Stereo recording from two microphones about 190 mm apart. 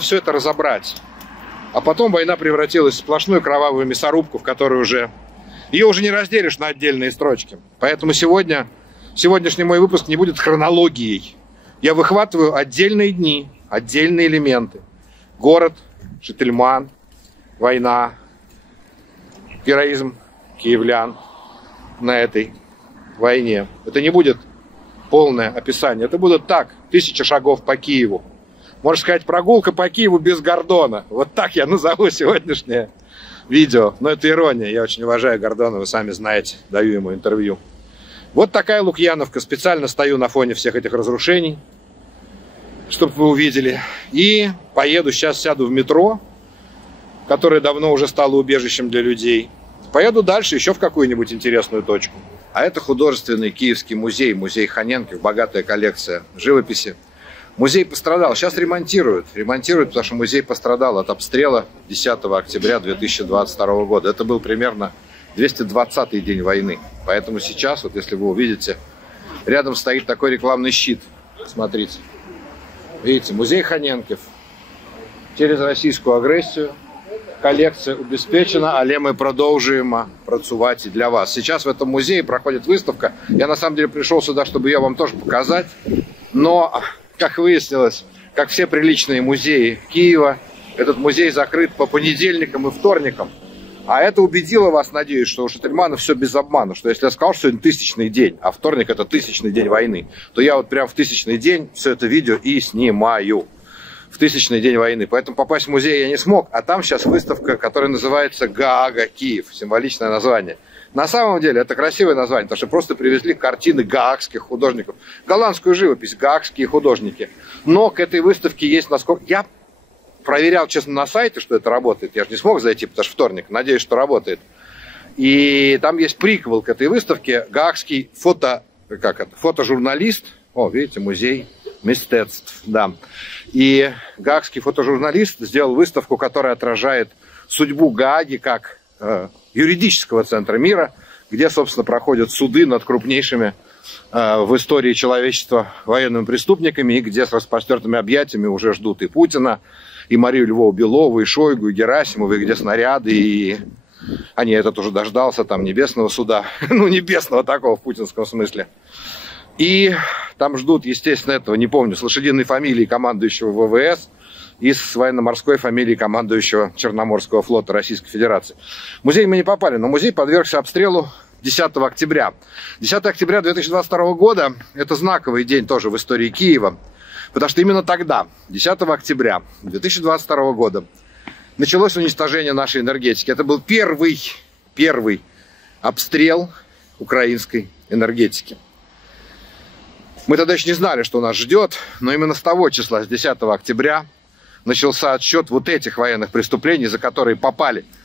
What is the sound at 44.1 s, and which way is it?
Speech, centre (ahead or behind).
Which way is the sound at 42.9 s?
10° right (ahead or behind).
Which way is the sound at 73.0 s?
15° left (ahead or behind).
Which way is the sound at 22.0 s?
5° right (ahead or behind).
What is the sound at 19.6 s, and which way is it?
Speech, 10° right (ahead or behind).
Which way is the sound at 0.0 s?
Centre (ahead or behind).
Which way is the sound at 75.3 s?
10° left (ahead or behind).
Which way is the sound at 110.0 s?
5° right (ahead or behind).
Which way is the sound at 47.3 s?
5° right (ahead or behind).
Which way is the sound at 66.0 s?
5° right (ahead or behind).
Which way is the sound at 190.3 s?
Centre (ahead or behind).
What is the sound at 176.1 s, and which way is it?
Speech, 10° right (ahead or behind).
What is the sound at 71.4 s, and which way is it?
Speech, 20° left (ahead or behind).